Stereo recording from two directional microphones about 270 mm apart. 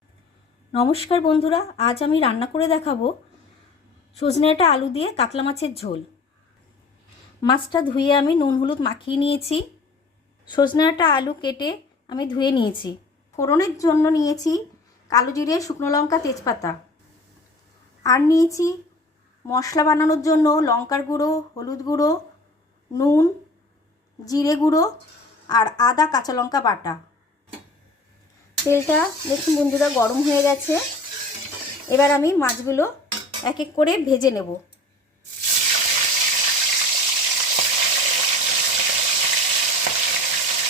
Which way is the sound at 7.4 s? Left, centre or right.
Centre.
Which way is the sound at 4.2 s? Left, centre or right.
Left.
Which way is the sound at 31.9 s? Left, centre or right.
Centre.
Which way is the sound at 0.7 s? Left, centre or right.
Left.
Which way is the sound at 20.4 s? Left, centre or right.
Centre.